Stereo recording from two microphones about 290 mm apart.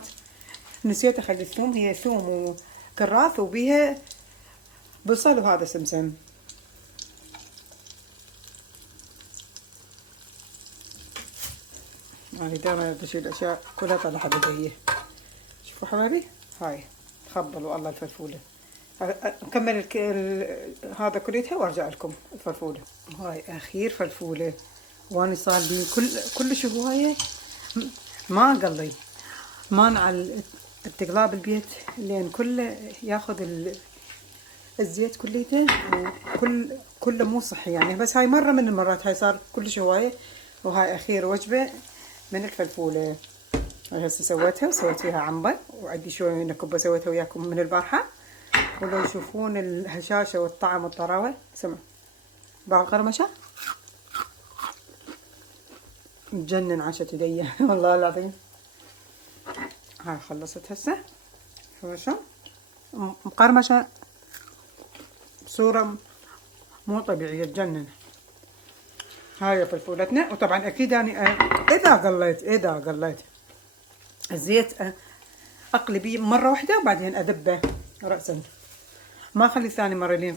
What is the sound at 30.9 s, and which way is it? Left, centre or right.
Speech, centre.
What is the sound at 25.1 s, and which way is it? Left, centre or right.
Speech, centre.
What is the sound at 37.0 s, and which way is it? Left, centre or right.
Speech, centre.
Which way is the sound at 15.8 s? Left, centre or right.
Centre.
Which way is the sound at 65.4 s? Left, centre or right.
Centre.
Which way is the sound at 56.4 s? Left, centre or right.
Centre.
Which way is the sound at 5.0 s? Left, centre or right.
Right.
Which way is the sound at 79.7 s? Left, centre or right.
Centre.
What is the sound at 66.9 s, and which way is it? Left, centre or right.
Speech, centre.